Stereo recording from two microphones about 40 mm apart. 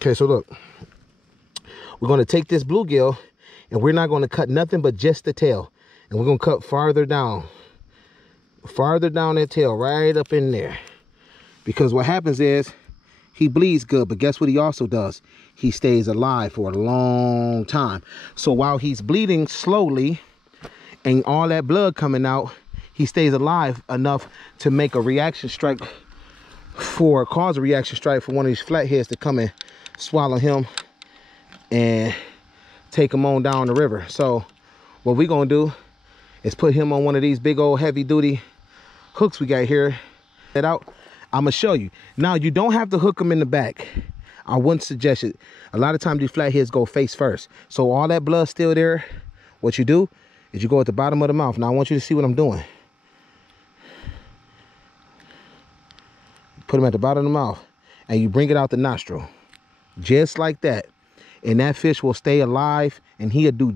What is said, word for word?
Okay, so look, we're going to take this bluegill and we're not going to cut nothing but just the tail. And we're going to cut farther down, farther down that tail, right up in there. Because what happens is he bleeds good, but guess what he also does? He stays alive for a long time. So while he's bleeding slowly and all that blood coming out, he stays alive enough to make a reaction strike for, cause a reaction strike for one of these flatheads to come and swallow him and take him on down the river. So what we're gonna do is put him on one of these big old heavy duty hooks we got here. That out, I'm gonna show you. Now you don't have to hook him in the back. I wouldn't suggest it. A lot of times these flatheads go face first. So all that blood's still there. What you do is you go at the bottom of the mouth. Now I want you to see what I'm doing. Put him at the bottom of the mouth and you bring it out the nostril. Just like that. And that fish will stay alive and he'll do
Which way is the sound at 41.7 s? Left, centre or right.
Right.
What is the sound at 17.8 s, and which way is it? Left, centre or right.
Speech, right.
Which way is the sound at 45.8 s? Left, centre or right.
Centre.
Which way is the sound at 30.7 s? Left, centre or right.
Right.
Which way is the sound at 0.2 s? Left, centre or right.
Left.